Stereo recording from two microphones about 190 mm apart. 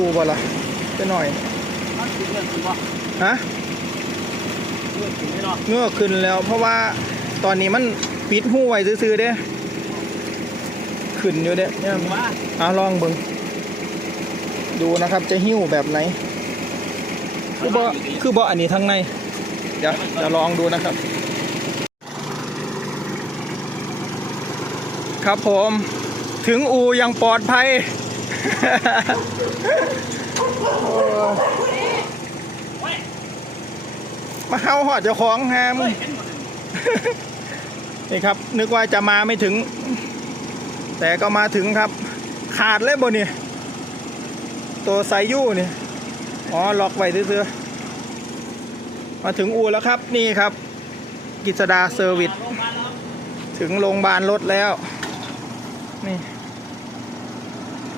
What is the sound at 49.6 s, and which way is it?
Speech, 35° right (ahead or behind).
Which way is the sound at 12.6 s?
5° right (ahead or behind).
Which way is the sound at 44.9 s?
15° right (ahead or behind).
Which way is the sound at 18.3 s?
35° right (ahead or behind).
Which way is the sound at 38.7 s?
20° right (ahead or behind).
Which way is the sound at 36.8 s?
5° right (ahead or behind).